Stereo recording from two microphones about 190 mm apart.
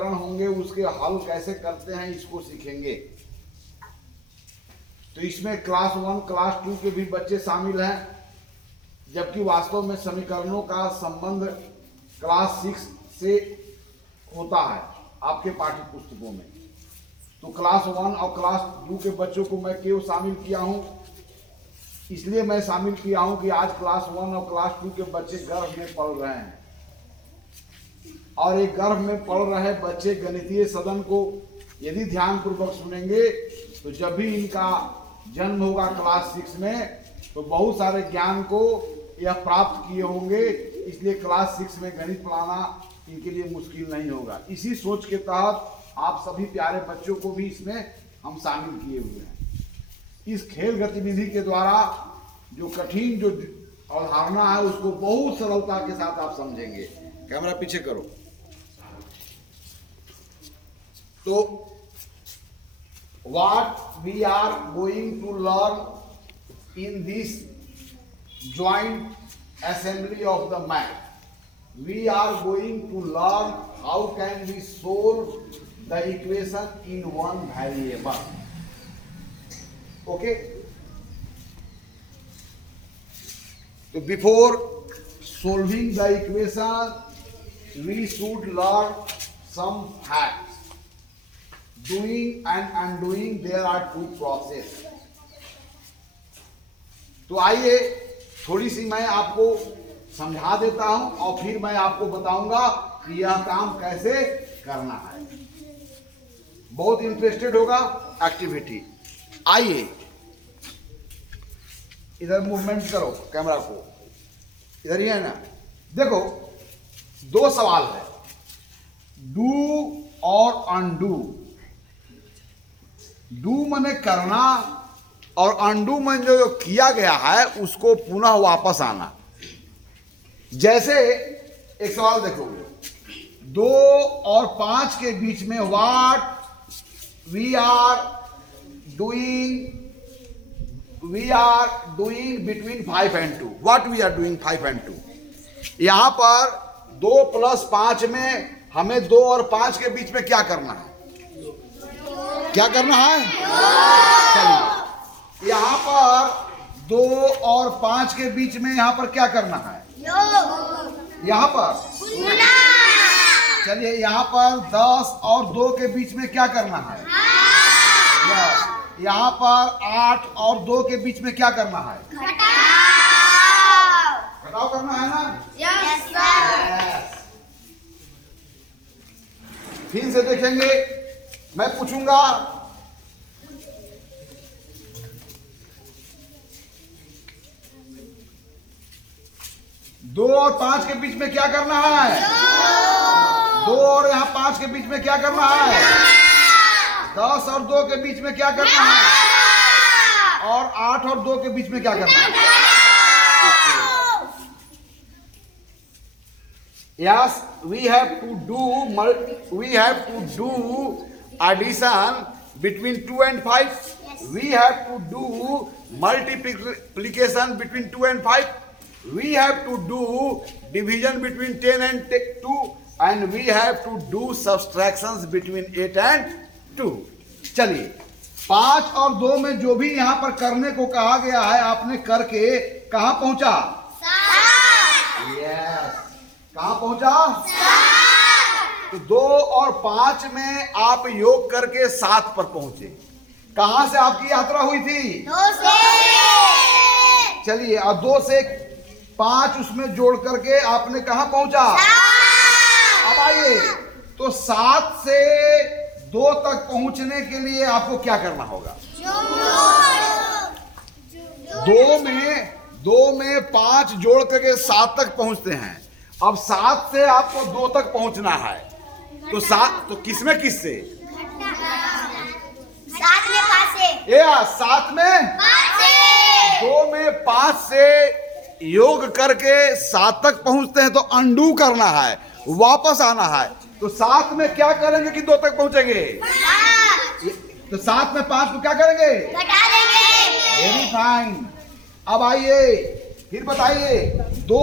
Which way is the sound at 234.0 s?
10° left (ahead or behind).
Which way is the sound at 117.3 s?
10° right (ahead or behind).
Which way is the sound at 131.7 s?
5° right (ahead or behind).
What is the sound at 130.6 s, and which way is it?
A man's voice, 20° left (ahead or behind).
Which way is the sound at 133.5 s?
5° right (ahead or behind).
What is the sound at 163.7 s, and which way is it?
A man's voice, 10° right (ahead or behind).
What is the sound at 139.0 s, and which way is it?
A man's voice, 10° right (ahead or behind).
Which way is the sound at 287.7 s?
Centre (ahead or behind).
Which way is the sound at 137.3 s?
10° right (ahead or behind).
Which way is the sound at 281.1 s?
30° left (ahead or behind).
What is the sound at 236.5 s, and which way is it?
A man's voice, 15° right (ahead or behind).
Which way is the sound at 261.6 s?
60° left (ahead or behind).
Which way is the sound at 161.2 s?
10° right (ahead or behind).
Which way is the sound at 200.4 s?
10° right (ahead or behind).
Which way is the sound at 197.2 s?
10° right (ahead or behind).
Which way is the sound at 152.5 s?
30° left (ahead or behind).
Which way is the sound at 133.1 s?
5° right (ahead or behind).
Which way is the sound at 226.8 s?
20° right (ahead or behind).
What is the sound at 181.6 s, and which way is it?
Speech, 10° right (ahead or behind).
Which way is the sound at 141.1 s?
10° right (ahead or behind).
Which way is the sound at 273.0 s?
5° left (ahead or behind).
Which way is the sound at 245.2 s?
5° left (ahead or behind).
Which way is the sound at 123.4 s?
5° right (ahead or behind).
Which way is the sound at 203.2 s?
10° left (ahead or behind).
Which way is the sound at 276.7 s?
10° right (ahead or behind).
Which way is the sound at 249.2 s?
5° right (ahead or behind).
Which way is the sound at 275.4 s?
10° left (ahead or behind).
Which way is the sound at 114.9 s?
20° right (ahead or behind).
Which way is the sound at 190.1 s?
10° right (ahead or behind).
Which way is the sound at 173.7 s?
5° left (ahead or behind).